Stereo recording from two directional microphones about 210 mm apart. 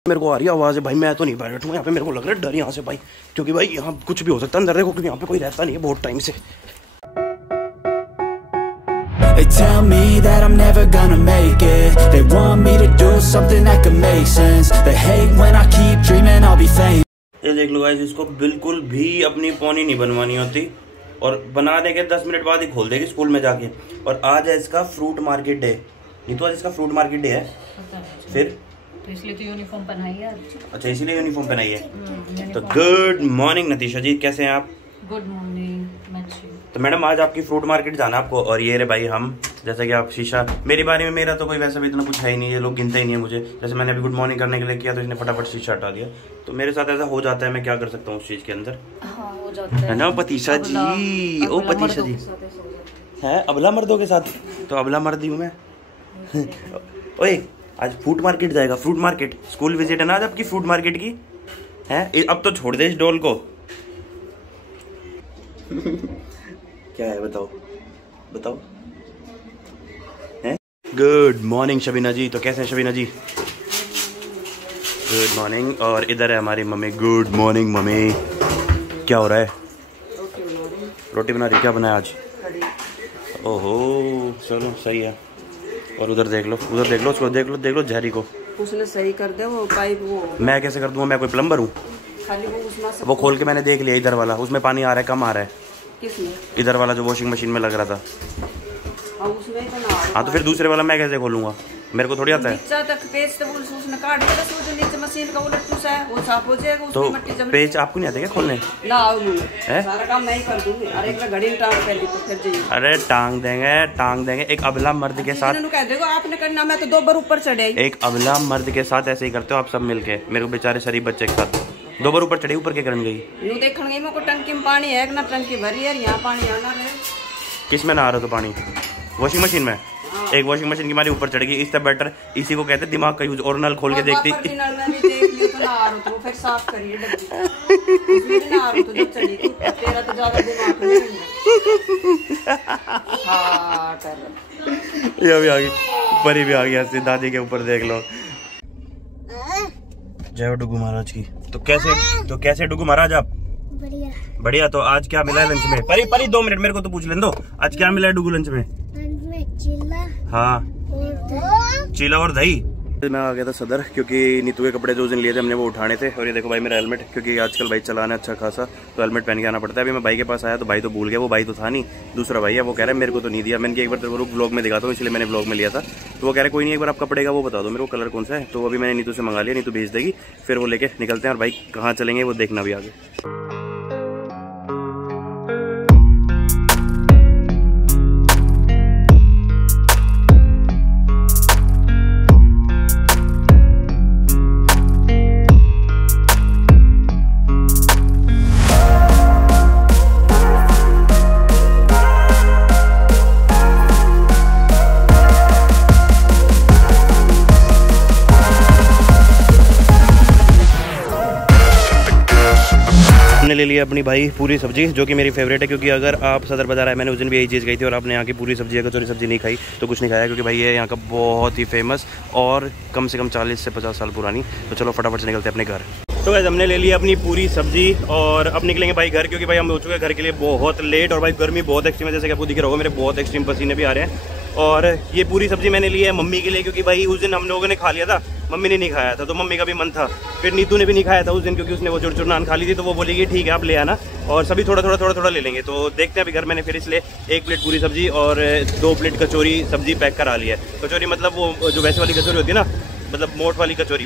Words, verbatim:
मेरे को आ रही है आवाज़ है भाई, मैं तो नहीं बैठूँगा यहाँ पे, मेरे को लग रहा है डर यहाँ से भाई, क्योंकि भाई यहाँ कुछ भी हो सकता है अंदर देखो, क्योंकि यहाँ पे कोई रहता नहीं है बहुत टाइम से। They tell me that I'm never gonna make it. They want me to do something that could make sense. They hate when I keep dreaming I'll be famous. ये देख लो गाइस, इसको बिल्कुल भी अपनी पोनी नहीं बनवानी होती और बना देंगे दस मिनट बाद ही खोल देगी स्कूल में जाके। और आज है इसका फ्रूट मार्केट डे, नहीं तो आज इसका फ्रूट मार्केट डे है फिर, तो इसलिए तो यूनिफॉर्म पहनाई है। अच्छा इसीलिए यूनिफॉर्म पहनाई है। तो गुड मॉर्निंग नतीशा जी, कैसे हैं आप? Good morning. तो मैडम आज आपकी फ्रूट मार्केट जाना आपको, और ये रे भाई हम, जैसा कि आप शीशा, मेरी बारे में मेरा तो कोई वैसा भी इतना कुछ है ही नहीं, ये लोग गिनते ही नहीं है मुझे। जैसे मैंने अभी गुड मॉर्निंग करने के लिए किया तो इसने फटाफट शीशा हटा दिया, तो मेरे साथ ऐसा हो जाता है, मैं क्या कर सकता हूँ उस चीज के अंदर। हाँ, हो जाता है ना पतीशा जी, ओ पतीशा जी है अबला मर्दों के साथ, तो अबला मर्दी हूँ मैं। ओए आज फ्रूट मार्केट जाएगा, फ्रूट मार्केट स्कूल विजिट है ना आज आपकी फ्रूट मार्केट की है। अब तो छोड़ दे इस डोल को। क्या है बताओ बताओ हैं? गुड मॉर्निंग शबीना जी, तो कैसे हैं शबीना जी? Good morning. और इधर है हमारी मम्मी। गुड मॉर्निंग मम्मी, क्या हो रहा है? रोटी बना रही। क्या बनाया आज? ओहो चलो सही है। और उधर देख लो, उधर देख लो, उसको देख लो, देख लो जहरी को, उसने सही कर दे वो पाइप। वो मैं कैसे कर दूंगा, मैं कोई प्लम्बर हूँ? खाली वो उसमें वो खोल के मैंने देख लिया, इधर वाला उसमें पानी आ रहा है, कम आ रहा है। किसमें? इधर वाला जो वॉशिंग मशीन में लग रहा था। हाँ उसमें तो ना। हाँ तो फिर दूसरे वाला मैं कैसे खोलूंगा, मेरे को थोड़ी आता है। तक पेच तो उसने काट दिया, तो जो नीचे मशीन का वो लट्टू सा है वो साफ हो जाएगा, उसमें मट्टी जम। पेच आपको नहीं आता क्या खोलने? ना सारा काम मैं ही कर दूंगी। अरे एक घड़ी टांग पहली तो फिर जाइए। अरे टांग देंगे टांग देंगे एक अबला मर्द के साथ कह देगा आपने करना, मैं तो दो बार ऊपर चढ़े। एक अबला मर्द के साथ ऐसे ही करते हो आप सब मिलके, मेरे को बेचारे शरीफ बच्चे के साथ दो बार ऊपर चढ़ी। ऊपर क्या करने गई? यूं देखने गई, मेरे को टंकी में पानी है ना, टंकी भरी है, यहाँ पानी आना है। किस में ना आ रहा तो पानी? वॉशिंग मशीन में। हाँ। एक वॉशिंग मशीन की मारी ऊपर चढ़ गई, इससे बेटर इसी को कहते दिमाग का यूज। और नल खोल के देखती ये भी आ गई, परी भी आ गई, दादी के ऊपर देख लो। जय डुगू महाराज की। तो कैसे तो कैसे डुगू महाराज आप? बढ़िया बढ़िया। तो आज क्या मिला है लंच में? परी परी दो मिनट मेरे को तो पूछ लेने दो, आज क्या मिला है डुगू लंच में? लंच में चीला। हाँ और चीला और दही। मैं आ गया था सदर, क्योंकि नीतू के कपड़े जो दिन लिए थे हमने वो उठाने थे। और ये देखो भाई मेरा हेलमेट, क्योंकि आजकल बाइक चलाना अच्छा खासा, तो हेलमेट पहन के आना पड़ता है। अभी मैं भाई के पास आया तो भाई तो भूल गया, वो भाई तो था नहीं, दूसरा भाई है, वो कह रहा है मेरे को तो नहीं दिया। मैंने एक बार तेरे को ब्लॉग में दिखाता हूँ, इसलिए मैंने ब्लॉग में लिया था। तो वो कह रहे कोई नहीं, एक बार आप कपड़े का वो बता दो मेरे को कलर कौन सा है। तो अभी मैंने नीतू से मंगा लिया, नीतू भेज देगी, फिर वो लेके निकलते हैं। और भाई कहाँ चलेंगे वो देखना भी आगे। ले लिया अपनी भाई पूरी सब्जी, जो कि मेरी फेवरेट है, क्योंकि अगर आप सदर बाजार आए, मैंने उस दिन भी यही चीज़ गई थी, और आपने यहाँ की पूरी सब्जी कचौरी सब्जी नहीं खाई तो कुछ नहीं खाया, क्योंकि भाई ये यहाँ का बहुत ही फेमस और कम से कम चालीस से पचास साल पुरानी। तो चलो फटाफट से निकलते हैं अपने घर। तो गाइस हमने ले लिया अपनी पूरी सब्जी और अब निकलेंगे भाई घर, क्योंकि भाई हम हो चुके हैं घर के लिए बहुत लेट। और भाई गर्मी बहुत एक्सट्रीम है, जैसे कि आपको दिख रहा होगा, मेरे बहुत एक्सट्रीम पसीने भी आ रहे हैं। और ये पूरी सब्जी मैंने ली है मम्मी के लिए, क्योंकि भाई उस दिन हम लोगों ने खा लिया था, मम्मी ने नहीं खाया था, तो मम्मी का भी मन था। फिर नीतू ने भी नहीं खाया था उस दिन, क्योंकि उसने वो चुरचुर नान खा ली थी, तो वो बोलेगी ठीक है आप ले आना, और सभी थोड़ा थोड़ा थोड़ा थोड़ा ले लेंगे। तो देखते हैं अभी घर। मैंने फिर इसलिए एक प्लेट पूरी सब्जी और दो प्लेट कचौरी सब्जी पैक करा ली है। कचौरी मतलब वो जो वैसे वाली कचौरी होती है ना, मतलब मोट वाली कचौरी,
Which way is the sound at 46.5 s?
5° left (ahead or behind).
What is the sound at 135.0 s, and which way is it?
Music, 15° left (ahead or behind).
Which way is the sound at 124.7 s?
Centre (ahead or behind).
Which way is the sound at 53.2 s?
30° left (ahead or behind).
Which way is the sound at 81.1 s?
10° left (ahead or behind).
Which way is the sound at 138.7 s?
10° left (ahead or behind).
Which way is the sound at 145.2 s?
10° left (ahead or behind).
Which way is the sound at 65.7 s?
10° right (ahead or behind).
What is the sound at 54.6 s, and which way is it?
Speech, 5° left (ahead or behind).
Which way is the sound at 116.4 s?
30° left (ahead or behind).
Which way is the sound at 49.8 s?
10° left (ahead or behind).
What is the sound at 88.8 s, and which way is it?
Speech, 35° left (ahead or behind).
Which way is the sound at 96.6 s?
15° left (ahead or behind).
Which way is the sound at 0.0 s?
20° left (ahead or behind).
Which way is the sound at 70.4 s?
Centre (ahead or behind).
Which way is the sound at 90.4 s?
10° left (ahead or behind).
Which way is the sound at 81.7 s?
25° left (ahead or behind).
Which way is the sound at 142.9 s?
25° left (ahead or behind).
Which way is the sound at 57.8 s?
15° left (ahead or behind).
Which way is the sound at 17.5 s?
10° right (ahead or behind).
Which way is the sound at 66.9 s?
10° right (ahead or behind).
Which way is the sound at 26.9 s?
15° right (ahead or behind).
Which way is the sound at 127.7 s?
15° left (ahead or behind).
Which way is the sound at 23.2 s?
10° right (ahead or behind).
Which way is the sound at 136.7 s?
5° left (ahead or behind).